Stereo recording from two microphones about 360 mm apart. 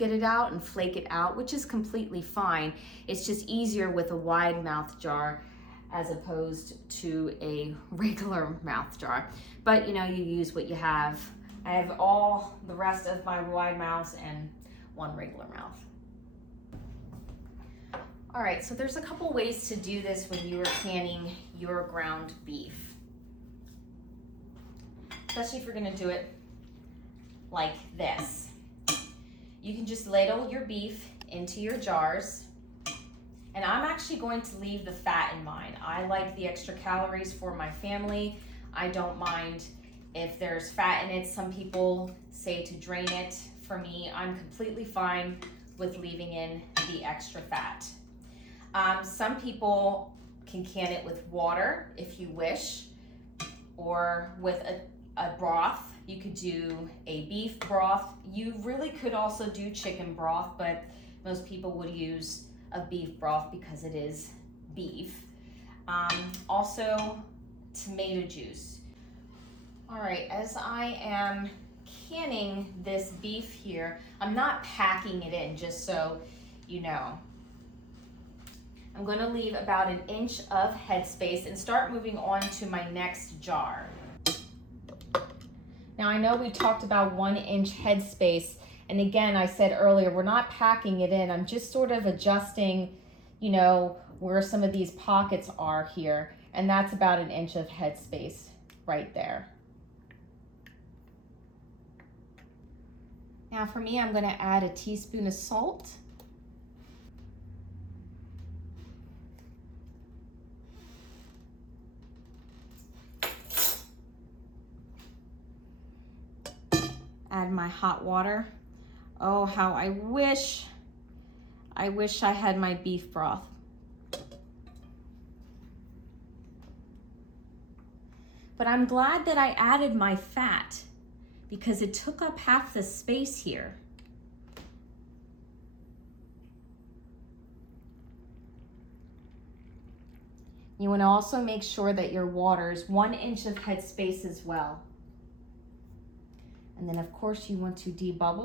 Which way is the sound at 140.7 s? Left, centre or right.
Centre.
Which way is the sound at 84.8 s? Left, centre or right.
Centre.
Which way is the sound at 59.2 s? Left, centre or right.
Centre.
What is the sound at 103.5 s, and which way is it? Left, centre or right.
Speech, centre.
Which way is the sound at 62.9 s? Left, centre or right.
Centre.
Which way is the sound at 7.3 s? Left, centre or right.
Centre.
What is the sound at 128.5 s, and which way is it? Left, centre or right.
A woman's voice, centre.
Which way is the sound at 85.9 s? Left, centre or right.
Centre.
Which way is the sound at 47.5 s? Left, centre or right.
Centre.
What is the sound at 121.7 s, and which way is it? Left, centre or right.
A woman's voice, centre.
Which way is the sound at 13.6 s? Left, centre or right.
Centre.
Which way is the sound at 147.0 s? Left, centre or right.
Centre.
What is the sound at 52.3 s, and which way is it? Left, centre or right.
A woman's voice, centre.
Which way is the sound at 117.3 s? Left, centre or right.
Centre.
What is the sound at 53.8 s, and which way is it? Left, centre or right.
A woman's voice, centre.